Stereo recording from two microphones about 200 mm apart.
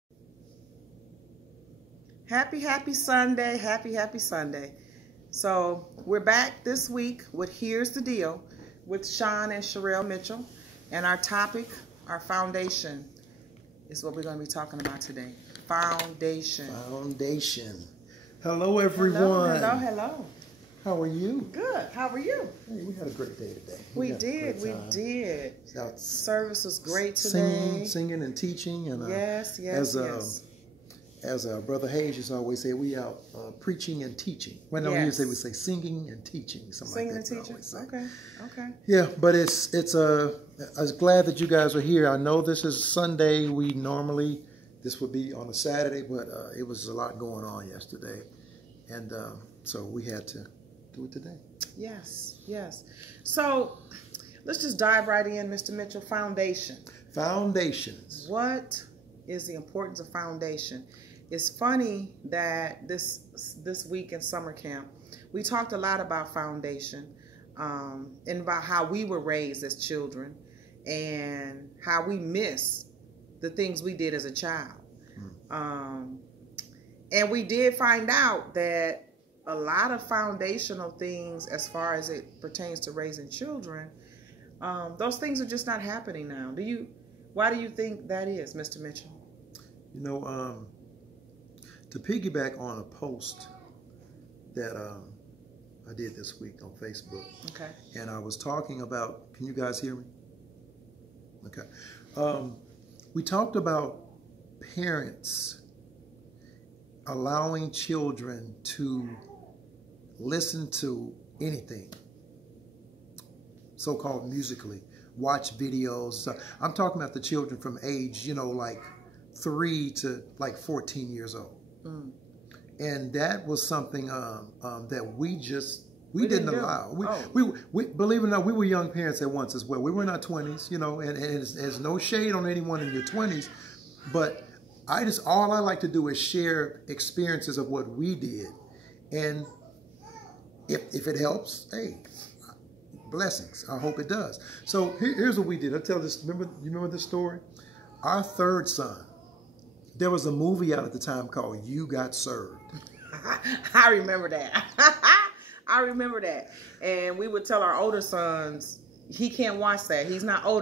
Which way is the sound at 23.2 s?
10° left (ahead or behind).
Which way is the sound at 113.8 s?
15° left (ahead or behind).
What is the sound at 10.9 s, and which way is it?
A woman's voice, 5° right (ahead or behind).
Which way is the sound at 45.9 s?
15° left (ahead or behind).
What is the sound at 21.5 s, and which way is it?
A woman's voice, 10° right (ahead or behind).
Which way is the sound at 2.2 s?
5° right (ahead or behind).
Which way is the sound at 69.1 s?
15° right (ahead or behind).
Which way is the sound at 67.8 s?
10° right (ahead or behind).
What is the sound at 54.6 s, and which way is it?
A woman's voice, 10° right (ahead or behind).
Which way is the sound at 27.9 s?
15° left (ahead or behind).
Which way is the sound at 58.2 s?
10° right (ahead or behind).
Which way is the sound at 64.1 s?
10° right (ahead or behind).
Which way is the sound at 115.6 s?
15° left (ahead or behind).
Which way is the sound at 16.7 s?
20° left (ahead or behind).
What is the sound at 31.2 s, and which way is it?
Speech, 15° left (ahead or behind).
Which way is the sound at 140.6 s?
10° left (ahead or behind).